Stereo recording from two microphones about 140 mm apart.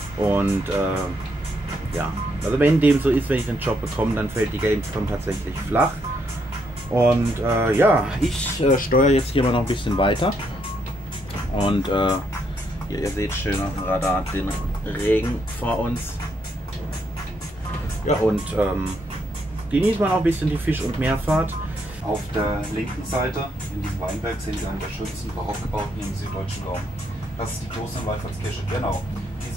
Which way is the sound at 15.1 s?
15° left (ahead or behind).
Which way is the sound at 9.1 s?
40° left (ahead or behind).